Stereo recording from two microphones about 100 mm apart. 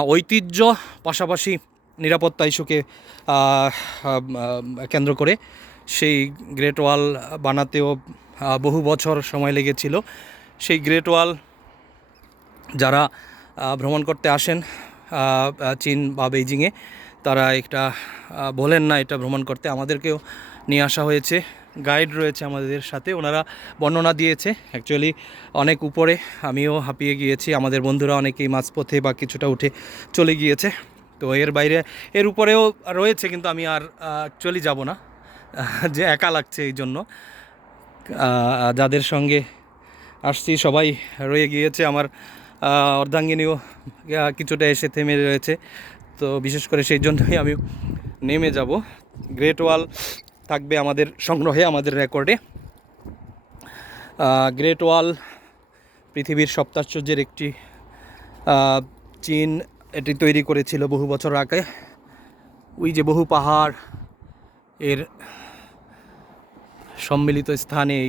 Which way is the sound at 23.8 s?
40° left (ahead or behind).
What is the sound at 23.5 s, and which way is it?
Speech, 20° left (ahead or behind).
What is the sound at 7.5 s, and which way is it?
Speech, 45° left (ahead or behind).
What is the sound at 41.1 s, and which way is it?
Speech, 30° left (ahead or behind).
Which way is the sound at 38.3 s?
90° left.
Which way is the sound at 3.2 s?
40° left (ahead or behind).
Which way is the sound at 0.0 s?
20° left (ahead or behind).